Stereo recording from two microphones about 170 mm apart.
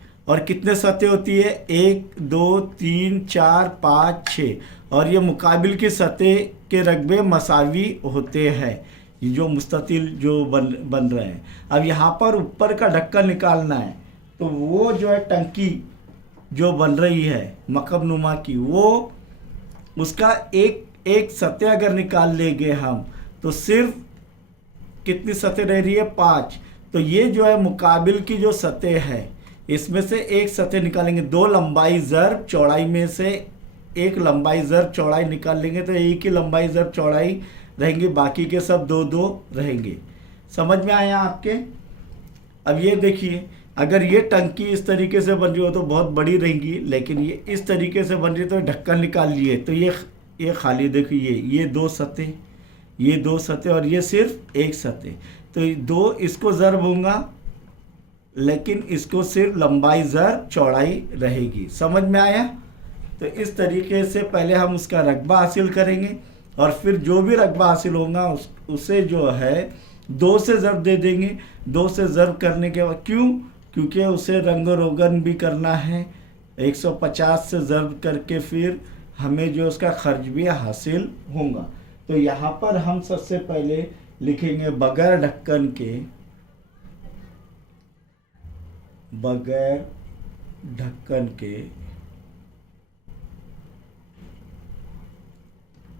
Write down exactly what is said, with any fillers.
और कितने सतह होती है, एक दो तीन चार पाँच छः, और ये मुकाबिल की सतह के रकबे मसावी होते हैं, जो मुस्ततिल जो बन बन रहे हैं। अब यहाँ पर ऊपर का ढक्कन निकालना है, तो वो जो है टंकी जो बन रही है मकब नुमा की, वो उसका एक एक सतह अगर निकाल लेंगे हम तो सिर्फ कितनी सतह रह रही है, पाँच। तो ये जो है मुकाबिल की जो सतह है इसमें से एक सतह निकालेंगे, दो लंबाई ज़र्ब चौड़ाई में से एक लंबाई ज़र्ब चौड़ाई निकाल लेंगे तो एक ही लंबाई ज़र्ब चौड़ाई रहेंगे, बाकी के सब दो दो रहेंगे। समझ में आया आपके? अब ये देखिए, अगर ये टंकी इस तरीके से बन रही हो तो बहुत बड़ी रहेंगी, लेकिन ये इस तरीके से बन रही तो ढक्कन निकाल लिए तो ये ये खाली, देखिए ये ये दो सतह, ये दो सतह और ये सिर्फ एक सतह, तो दो इसको ज़र्ब होगा लेकिन इसको सिर्फ लंबाई ज़र्ब चौड़ाई रहेगी। समझ में आया? तो इस तरीके से पहले हम उसका रकबा हासिल करेंगे और फिर जो भी रकबा हासिल होगा उस उसे जो है दो से ज़र्ब दे देंगे। दो से ज़र्ब करने के बाद, क्यों? क्योंकि उसे रंग रोगन भी करना है, एक सौ पचास से ज़र्ब करके फिर हमें जो उसका खर्च भी हासिल होगा। तो यहाँ पर हम सबसे पहले लिखेंगे बगैर ढक्कन के, बगैर ढक्कन के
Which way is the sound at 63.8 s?
90° right.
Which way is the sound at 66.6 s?
75° right (ahead or behind).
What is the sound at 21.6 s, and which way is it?
Speech, 90° right.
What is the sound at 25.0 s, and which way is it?
Speech, 85° right.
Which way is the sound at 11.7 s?
75° right (ahead or behind).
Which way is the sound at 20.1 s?
90° right.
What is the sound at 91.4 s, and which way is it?
Speech, 65° right (ahead or behind).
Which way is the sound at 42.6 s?
90° right.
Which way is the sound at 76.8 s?
75° right (ahead or behind).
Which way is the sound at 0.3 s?
90° right.